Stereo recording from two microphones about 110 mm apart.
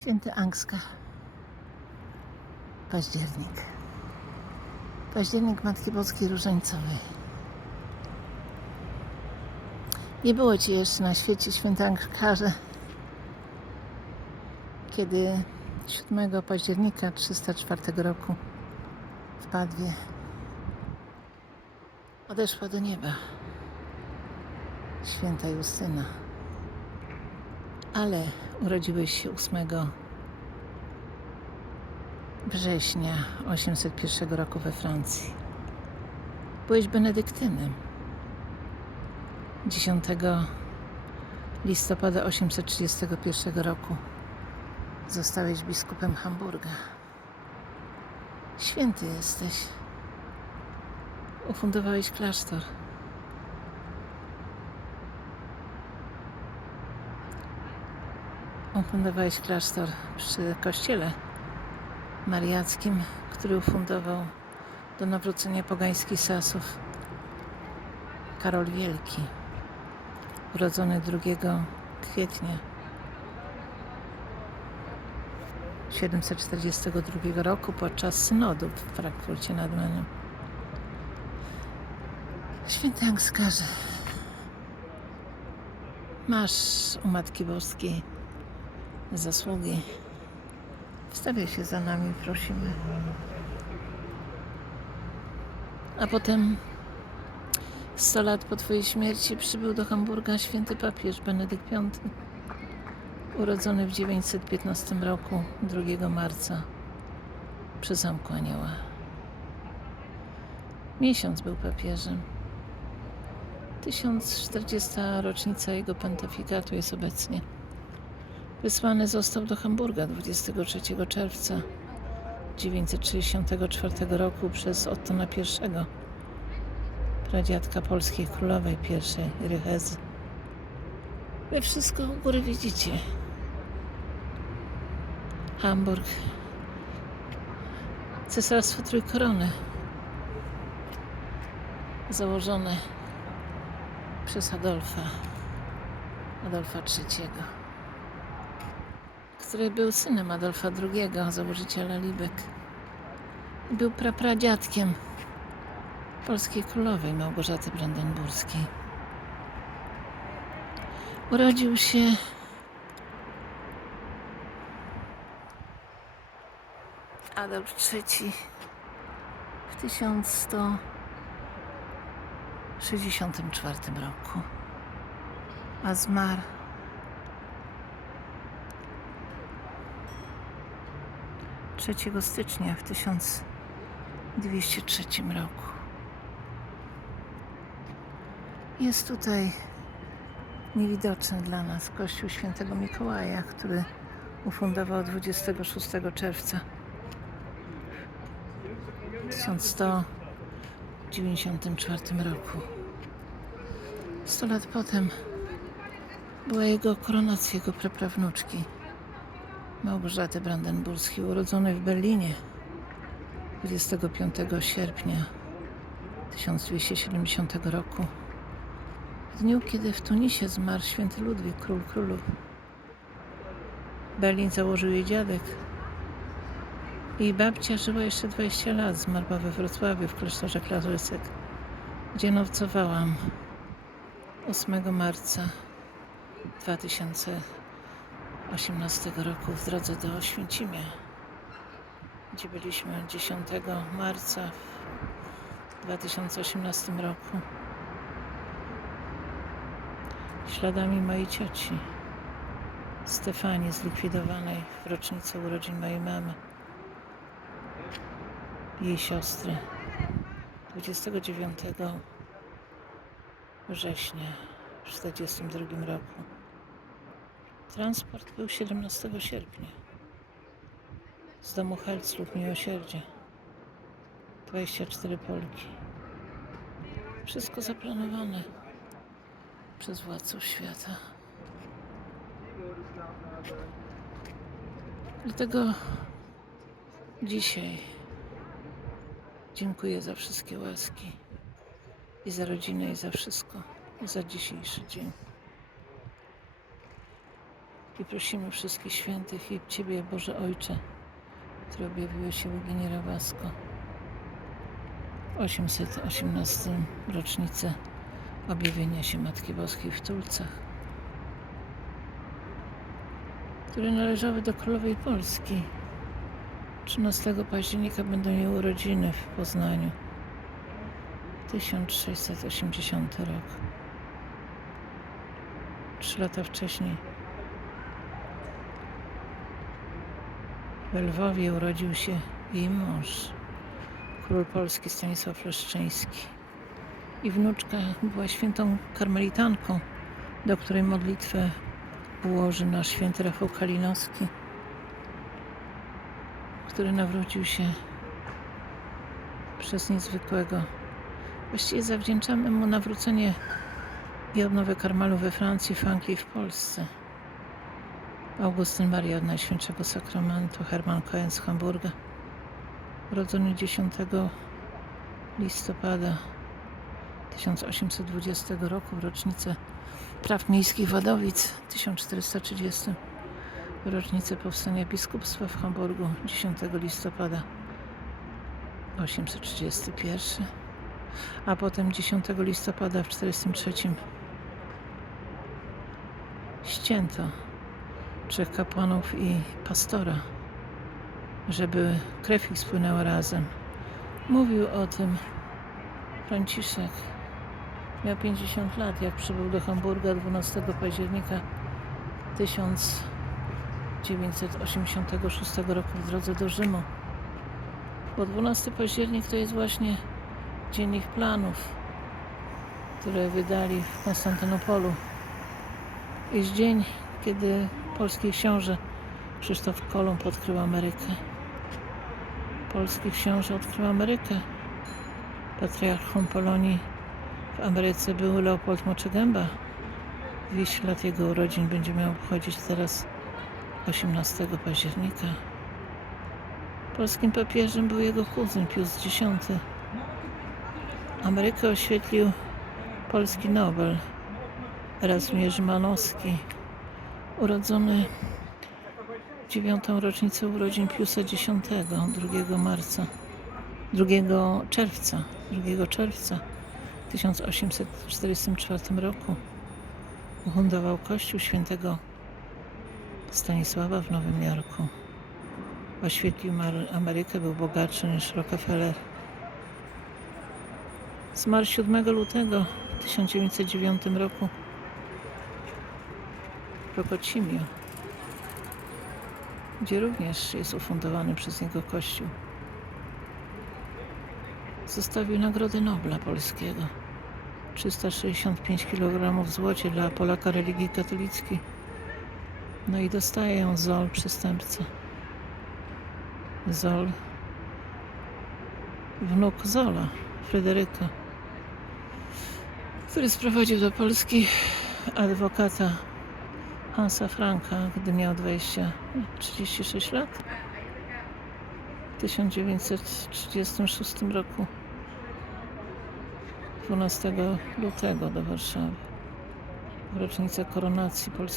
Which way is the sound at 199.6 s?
50° right (ahead or behind).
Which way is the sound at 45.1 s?
35° right (ahead or behind).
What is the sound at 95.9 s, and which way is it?
A woman's voice, 60° right (ahead or behind).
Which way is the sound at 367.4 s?
65° right (ahead or behind).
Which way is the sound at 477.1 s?
65° right (ahead or behind).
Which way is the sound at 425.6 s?
75° right (ahead or behind).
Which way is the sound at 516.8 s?
75° right (ahead or behind).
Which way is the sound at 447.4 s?
75° right (ahead or behind).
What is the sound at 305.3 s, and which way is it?
Speech, 90° right.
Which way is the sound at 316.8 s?
90° right.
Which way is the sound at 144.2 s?
45° right (ahead or behind).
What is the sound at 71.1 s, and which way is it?
Speech, 50° right (ahead or behind).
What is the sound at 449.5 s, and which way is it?
Speech, 75° right (ahead or behind).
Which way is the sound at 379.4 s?
55° right (ahead or behind).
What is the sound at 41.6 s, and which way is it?
Speech, 50° right (ahead or behind).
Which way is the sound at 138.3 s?
65° right (ahead or behind).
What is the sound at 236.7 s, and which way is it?
Speech, 65° right (ahead or behind).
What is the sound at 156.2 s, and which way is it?
Speech, 50° right (ahead or behind).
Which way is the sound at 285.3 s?
50° right (ahead or behind).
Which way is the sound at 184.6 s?
Centre (ahead or behind).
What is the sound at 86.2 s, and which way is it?
Speech, 50° right (ahead or behind).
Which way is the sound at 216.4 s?
50° right (ahead or behind).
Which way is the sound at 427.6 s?
80° right.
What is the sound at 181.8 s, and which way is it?
Speech, 20° left (ahead or behind).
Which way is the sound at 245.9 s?
65° right (ahead or behind).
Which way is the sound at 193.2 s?
25° right (ahead or behind).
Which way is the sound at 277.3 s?
75° right (ahead or behind).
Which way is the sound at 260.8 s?
80° right.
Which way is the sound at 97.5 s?
55° right (ahead or behind).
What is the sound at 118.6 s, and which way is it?
Speech, 60° right (ahead or behind).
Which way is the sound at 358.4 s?
60° right (ahead or behind).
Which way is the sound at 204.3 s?
45° right (ahead or behind).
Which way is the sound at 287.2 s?
60° right (ahead or behind).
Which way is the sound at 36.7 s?
50° right (ahead or behind).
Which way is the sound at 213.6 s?
50° right (ahead or behind).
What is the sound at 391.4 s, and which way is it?
Speech, 60° right (ahead or behind).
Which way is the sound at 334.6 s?
75° right (ahead or behind).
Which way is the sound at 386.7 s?
55° right (ahead or behind).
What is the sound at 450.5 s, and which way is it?
Speech, 85° right.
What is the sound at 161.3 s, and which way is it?
Speech, 60° right (ahead or behind).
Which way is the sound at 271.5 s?
90° right.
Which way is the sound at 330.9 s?
65° right (ahead or behind).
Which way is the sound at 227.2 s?
55° right (ahead or behind).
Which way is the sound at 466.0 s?
90° right.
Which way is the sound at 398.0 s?
45° right (ahead or behind).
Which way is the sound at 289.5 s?
55° right (ahead or behind).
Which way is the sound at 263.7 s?
80° right.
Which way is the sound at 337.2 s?
70° right (ahead or behind).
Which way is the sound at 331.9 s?
65° right (ahead or behind).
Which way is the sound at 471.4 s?
90° right.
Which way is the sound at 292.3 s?
60° right (ahead or behind).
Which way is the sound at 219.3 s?
45° right (ahead or behind).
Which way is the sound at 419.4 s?
85° right.